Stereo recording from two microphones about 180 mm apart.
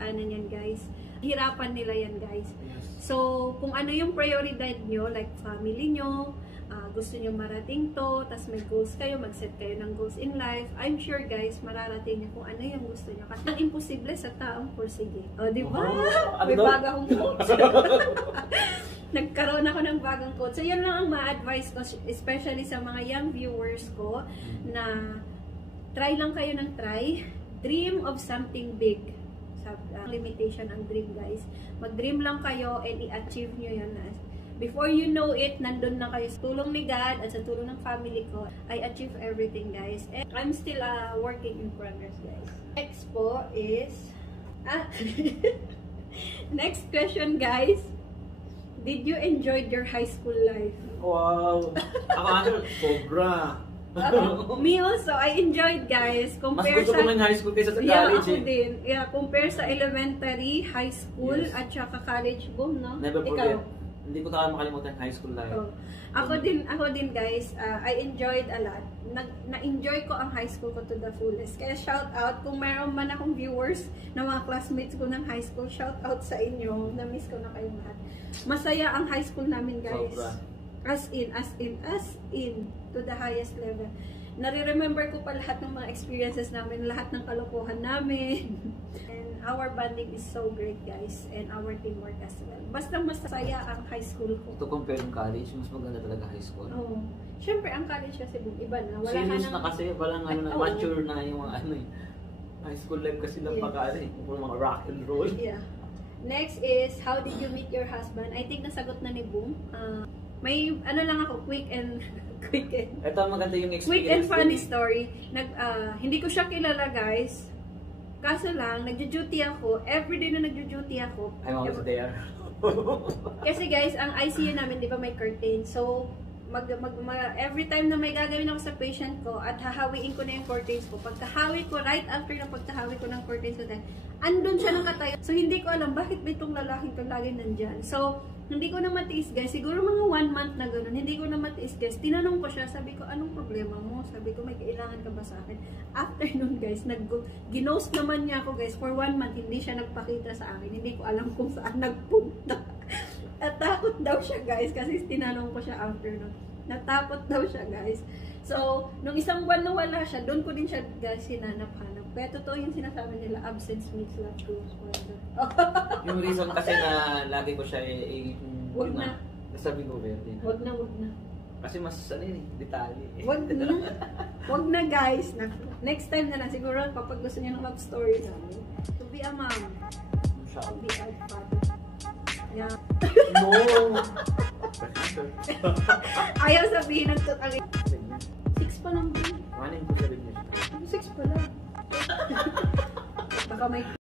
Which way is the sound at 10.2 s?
10° left (ahead or behind).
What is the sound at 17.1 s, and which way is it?
Speech, 10° right (ahead or behind).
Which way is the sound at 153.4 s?
10° left (ahead or behind).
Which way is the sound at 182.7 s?
Centre (ahead or behind).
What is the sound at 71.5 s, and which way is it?
A woman's voice, 15° left (ahead or behind).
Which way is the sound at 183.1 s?
15° left (ahead or behind).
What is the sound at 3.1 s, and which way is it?
Speech, 10° left (ahead or behind).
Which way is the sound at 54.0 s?
10° left (ahead or behind).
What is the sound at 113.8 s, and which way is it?
A woman's voice, 10° left (ahead or behind).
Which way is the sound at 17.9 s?
15° left (ahead or behind).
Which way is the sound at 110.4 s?
15° left (ahead or behind).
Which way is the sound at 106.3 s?
15° left (ahead or behind).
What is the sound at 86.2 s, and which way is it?
A woman's voice, 15° left (ahead or behind).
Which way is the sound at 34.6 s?
10° left (ahead or behind).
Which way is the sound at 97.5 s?
15° left (ahead or behind).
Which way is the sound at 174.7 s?
15° left (ahead or behind).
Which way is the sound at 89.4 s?
15° left (ahead or behind).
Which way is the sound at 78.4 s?
15° left (ahead or behind).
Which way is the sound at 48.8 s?
15° left (ahead or behind).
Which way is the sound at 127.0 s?
15° left (ahead or behind).